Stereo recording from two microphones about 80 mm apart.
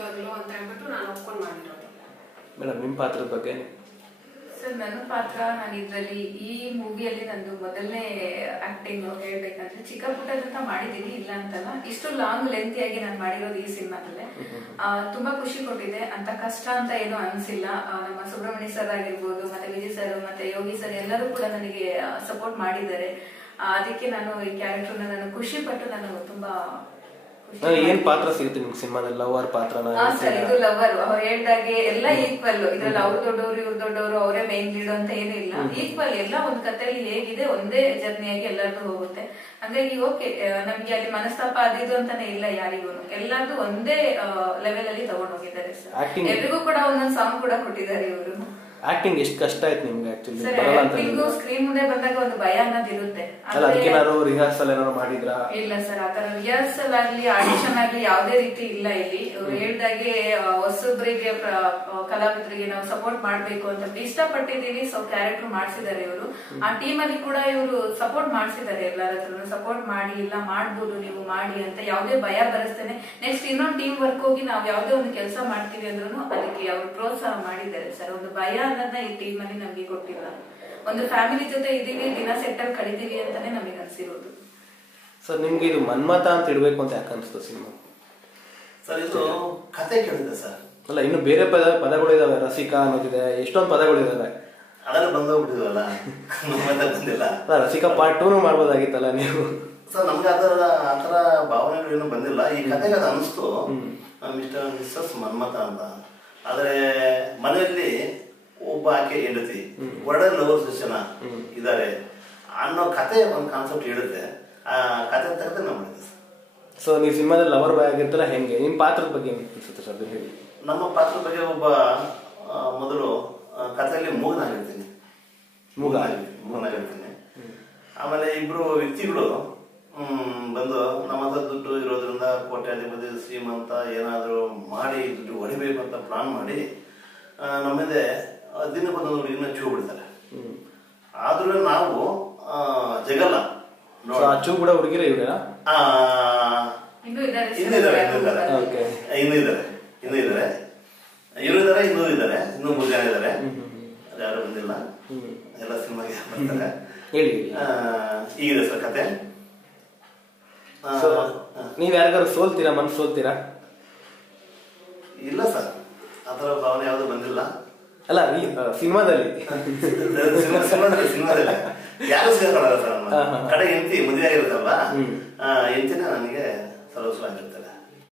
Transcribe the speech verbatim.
ಅಂತ ಹೇಳ್ಬಿಟ್ಟು ನಾನು ಒಪ್ಕೊಂಡು ಮಾಡಿರೋದು. ಮೇಡಮ್ ನಿಮ್ಮ ಪಾತ್ರದ ಬಗ್ಗೆ? ಸರ್ ನನ್ನ ಪಾತ್ರ, ನಾನು ಇದರಲ್ಲಿ ಈ ಮೂವಿಯಲ್ಲಿ ನಂದು ಮೊದಲನೇ ಆಕ್ಟಿಂಗ್ ಹೇಳ್ಬೇಕಂದ್ರೆ ಚಿಕ್ಕ ಪುಟ್ಟದಂತ ಮಾಡಿದೀನಿ, ಇಲ್ಲ ಅಂತಲ್ಲ. ಇಷ್ಟು ಲಾಂಗ್ ಲೆಂತಿಯಾಗಿ ನಾನು ಮಾಡಿರೋದು ಈ ಸಿನಿಮಾದಲ್ಲೇ ತುಂಬಾ ಖುಷಿ ಕೊಟ್ಟಿದೆ. ಅಂತ ಕಷ್ಟ ಅಂತ ಏನು ಅನ್ಸಿಲ್ಲ. ನಮ್ಮ ಸುಬ್ರಹ್ಮಣ್ಯ ಸರ್ ಆಗಿರ್ಬೋದು, ಮತ್ತೆ ವಿಜಯ್ ಸರ್, ಮತ್ತೆ ಯೋಗಿ ಸರ್ ಎಲ್ಲರೂ ಕೂಡ ನನಗೆ ಸಪೋರ್ಟ್ ಮಾಡಿದ್ದಾರೆ. ಅದಕ್ಕೆ ನಾನು ಈ ಕ್ಯಾರೆಕ್ಟರ್ನ ನಾನು ಖುಷಿ ಪಟ್ಟು ನಾನು ತುಂಬಾ ಏನ್ ಪಾತ್ರ ಸಿಗುತ್ತೆ ನಿಮ್ಗೆ ಸಿನಿಮಾದಲ್ಲಿ? ಲವರ್ ಪಾತ್ರ? ಸರ್ ಇದು ಲವರ್ ಹೇಳ್ದಾಗೆ ಎಲ್ಲ ಈಕ್ವಲ್. ಇದ್ರಲ್ಲಿ ಅವ್ರು ದೊಡ್ಡವರು ಇವ್ರು ದೊಡ್ಡವರು ಅವರೇ ಮೇನ್ ಲೀಡ್ ಅಂತ ಏನೂ ಇಲ್ಲ. ಈಕ್ವಲ್ ಎಲ್ಲ ಒಂದ್ ಕಥೆಯಲ್ಲಿ ಹೇಗಿದೆ ಒಂದೇ ಜರ್ನಿಯಾಗಿ ಎಲ್ಲರದು ಹೋಗುತ್ತೆ. ಹಂಗಾಗಿ ಓಕೆ, ನಮ್ಗೆ ಅಲ್ಲಿ ಮನಸ್ತಾಪ ಅದಿದು ಅಂತಾನೆ ಇಲ್ಲ ಯಾರಿಗೂ. ಎಲ್ಲಾರ್ದು ಒಂದೇ ಲೆವೆಲ್ ಅಲ್ಲಿ ತಗೊಂಡ್ ಹೋಗಿದ್ದಾರೆ ಸರ್. ಎಲ್ರಿಗೂ ಕೂಡ ಒಂದೊಂದ್ ಸಾಂಗ್ ಕೂಡ ಕೊಟ್ಟಿದ್ದಾರೆ ಇವರು. ಆಕ್ಟಿಂಗ್ ಎಷ್ಟು ಕಷ್ಟ ಆಯ್ತು ನಿಮ್ಗೆ ಆಕ್ಚುಲಿ? ಸ್ಕ್ರೀನ್ ಮುಂದೆ ಬಂದಾಗ ಒಂದು ಭಯ ಅನ್ನೋದಿರುತ್ತೆ. ರಿಹರ್ಸಲ್ ಏನಾದ್ರು ಮಾಡಿದ್ರಾ? ಇಲ್ಲ ಸರ್, ಆತರ ರಿಹರ್ಸಲ್ ಆಗ್ಲಿ ಆಡಿಷನ್ ಆಗ್ಲಿ ಯಾವುದೇ ರೀತಿ ಇಲ್ಲ ಇಲ್ಲಿ. ಅವ್ರು ಹೇಳ್ದಾಗೆ ಹೊಸಬ್ರಿಗೆ ಕಲಾವಿದರಿಗೆ ನಾವು ಸಪೋರ್ಟ್ ಮಾಡ್ಬೇಕು ಅಂತ ಇಷ್ಟಪಟ್ಟಿದೀವಿ. ಸೊ ಕ್ಯಾರೆಕ್ಟರ್ ಮಾಡ್ಸಿದ್ದಾರೆ ಇವರು. ಆ ಟೀಮ್ ಅಲ್ಲಿ ಕೂಡ ಇವರು ಸಪೋರ್ಟ್ ಮಾಡ್ಸಿದ್ದಾರೆ. ಎಲ್ಲರ ಹತ್ರ ಸಪೋರ್ಟ್ ಮಾಡಿ, ಇಲ್ಲ ಮಾಡ್ಬೋದು ನೀವು ಮಾಡಿ ಅಂತ ಯಾವುದೇ ಭಯ ಬರೆಸ್ತೇನೆ. ನೆಕ್ಸ್ಟ್ ಇನ್ನೊಂದು ಟೀಮ್ ವರ್ಕ್ ಹೋಗಿ ನಾವು ಯಾವುದೇ ಒಂದು ಕೆಲಸ ಮಾಡ್ತೀವಿ ಅಂದ್ರೂ ಅದಕ್ಕೆ ಅವ್ರು ಪ್ರೋತ್ಸಾಹ ಮಾಡಿದ್ದಾರೆ ಸರ್. ಒಂದು ಭಯ ಅನ್ನೋದನ್ನ ಈ ಟೀಮ್ ಅಲ್ಲಿ ನಮ್ಗೆ ಕೊಟ್ಟಿಲ್ಲ. ಒಂದು ಫ್ಯಾಮಿಲಿ ಜೊತೆ ಇದೀವಿ, ದಿನ ಸೆಟ್ಟಲ್ ಕಳಿತೀವಿ ಅಂತಾನೆ ನಮಗೆ ಅನ್ಸಿರೋದು. ಸರ್ ನಿಮ್ಗೆ ಇದು ಮನ್ಮತ ಅಂತ ಇಡ್ಬೇಕು ಅಂತ ಯಾಕೆ ಅನ್ಸ್ತು ಸಿನಿಮಾ? ಸರ್ ಇದು ಕತೆ ಕೇಳಿದೆ ಸರ್. ಅಲ್ಲ, ಇನ್ನು ಬೇರೆ ಪದ ಪದಗಳು ಇದಾವೆ. ರಸಿಕಾ ಅನ್ನೋದಿದೆ, ಎಷ್ಟೊಂದು ಪದಗಳಿದಾವೆ. ಅದೆಲ್ಲ ಬಂದೋಗ್ಬಿಟ್ಟಿದ್ವಲ್ಲ, ಬಂದಿಲ್ಲ. ರಸಿಕಾ ಪಾರ್ಟ್ ಟೂನು ಮಾಡ್ಬೋದಾಗಿತ್ತಲ್ಲ ನೀವು. ಸರ್ ನಮ್ಗೆ ಅದರ ಆತರ ಭಾವನೆಗಳೇನು ಬಂದಿಲ್ಲ. ಈ ಕತೆಗೆ ಅದು ಅನಿಸ್ತು ಮಿಸ್ಟರ್ ಮಿಸ್ಸಸ್ ಮನ್ಮತ ಅಂತ. ಆದ್ರೆ ಮನೆಯಲ್ಲಿ ಒಬ್ಬ ಆಕೆ ಹೆಂಡತಿ, ಒಳ್ಳೆ ಲವರ್ಸ್ ಜನ ಇದಾರೆ ಅನ್ನೋ ಕತೆ ಒಂದು ಕಾನ್ಸೆಪ್ಟ್ ಹೇಳುತ್ತೆ. ಆ ಕತೆ ತಕ್ಕಂತೆ ನಾವು ಮಾಡಿದ್ದೆ ಸರ್. ಸೊ ನೀವು ಸಿನಿಮಾದಲ್ಲಿ ಲವರ್ ಬಾಯ್ ಆಗಿರ್ತಾರ ಹೆಂಗೆ? ನಿಮ್ಮ ಪಾತ್ರದ ಬಗ್ಗೆ ಏನು ಅನ್ಸುತ್ತೆ ಸರ್ ಹೇಳಿ? ನಮ್ಮ ಪಾತ್ರದ ಬಗ್ಗೆ ಒಬ್ಬ ಮೊದಲು ಕಥೆಯಲ್ಲಿ ಮೂಗನಾಗಿರ್ತೀನಿ ಮೂಗನಾಗಿರ್ತೀನಿ ಮೂಗನಾಗಿರ್ತೀನಿ ಆಮೇಲೆ ಇಬ್ರು ವ್ಯಕ್ತಿಗಳು ಬಂದು ನಮ್ಮ ಹತ್ರ ದುಡ್ಡು ಇರೋದ್ರಿಂದ ಕೋಟ್ಯಾಧಿಪತಿ ಶ್ರೀಮಂತ ಏನಾದರೂ ಮಾಡಿ ದುಡ್ಡು ಹೊಡಿಬೇಕು ಅಂತ ಪ್ಲಾನ್ ಮಾಡಿ ನಮ್ಮದೇ ದಿನಕ್ಕೊಂದೊಂದು ಹುಡುಗಿನ ಚೂ ಬಿಡ್ತಾರೆ. ಆದ್ರೂ ನಾವು ಜಗಲ್ಲ. ಚೂ ಬಿಡೋ ಹುಡುಗಿರ ಇವ್ರ ಇನ್ನೂ ಇದ್ದಾರೆ ಇನ್ನೂ ಇದ್ದಾರೆ ಇನ್ನೂ ಇದ್ದಾರೆ ಇವರು ಇದ್ದಾರೆ ಇನ್ನೂ ಇದ್ದಾರೆ ಇನ್ನೂ ಮೂರು ಜನ ಇದ್ದಾರೆ. ಯಾರು ಬಂದಿಲ್ಲ, ಎಲ್ಲ ಸಿನಿಮಾಗೆ ಬರ್ತಾರೆ. ಈಗಿದೆ ಸರ್ ಕತೆ. ನೀವ್ ಯಾರಿಗಾರು ಸೋಲ್ತೀರಾ? ಮನ್ಸು ಸೋಲ್ತೀರಾ? ಇಲ್ಲ ಸರ್, ಆತರ ಭಾವನೆ ಯಾವ್ದು ಬಂದಿಲ್ಲ. ಅಲ್ಲ ಸಿನಿಮಾದಲ್ಲಿ ಸಿನಿಮಾದಲ್ಲಿ ಸಿನಿಮಾದಲ್ಲಿ ಯಾರು ಸೇರ್ಕೊಳ್ಳಲ್ಲ ಸರ್. ಕಡೆ ಹೆಂಡತಿ ಮದುವೆ ಆಗಿರುತ್ತಲ್ವಾ, ಹೆಂಡತಿನ ನನಗೆ ಸರ್ವಸ್ವ ಆಗಿರ್ತಾರೆ.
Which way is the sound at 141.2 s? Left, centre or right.
Centre.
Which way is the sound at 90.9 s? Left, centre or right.
Centre.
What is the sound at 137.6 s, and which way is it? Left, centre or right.
A man's voice, centre.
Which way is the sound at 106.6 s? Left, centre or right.
Centre.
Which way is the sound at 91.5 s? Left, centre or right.
Centre.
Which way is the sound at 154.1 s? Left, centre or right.
Centre.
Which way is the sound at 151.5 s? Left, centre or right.
Centre.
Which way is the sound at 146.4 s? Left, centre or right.
Centre.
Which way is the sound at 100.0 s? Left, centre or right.
Centre.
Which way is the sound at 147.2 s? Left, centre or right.
Centre.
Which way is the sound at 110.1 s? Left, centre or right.
Centre.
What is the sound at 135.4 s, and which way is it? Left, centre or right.
A man's voice, centre.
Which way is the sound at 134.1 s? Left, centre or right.
Centre.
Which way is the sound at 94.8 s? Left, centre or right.
Centre.